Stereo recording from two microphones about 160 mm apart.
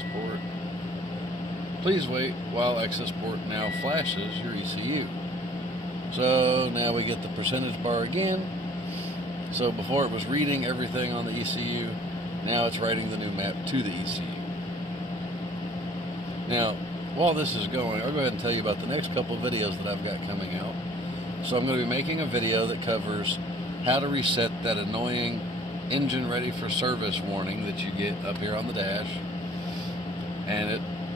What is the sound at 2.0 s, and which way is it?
Speech, 30° right (ahead or behind).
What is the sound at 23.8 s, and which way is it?
Speech, 35° right (ahead or behind).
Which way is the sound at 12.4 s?
35° right (ahead or behind).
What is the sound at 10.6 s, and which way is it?
Mantra, 30° right (ahead or behind).